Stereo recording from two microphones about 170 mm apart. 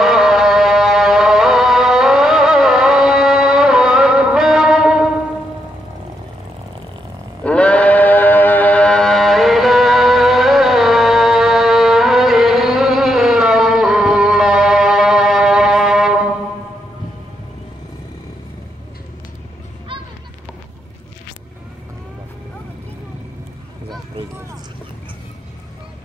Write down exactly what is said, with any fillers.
Enggak,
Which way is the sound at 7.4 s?
5° left (ahead or behind).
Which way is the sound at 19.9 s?
30° right (ahead or behind).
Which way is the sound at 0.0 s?
Centre (ahead or behind).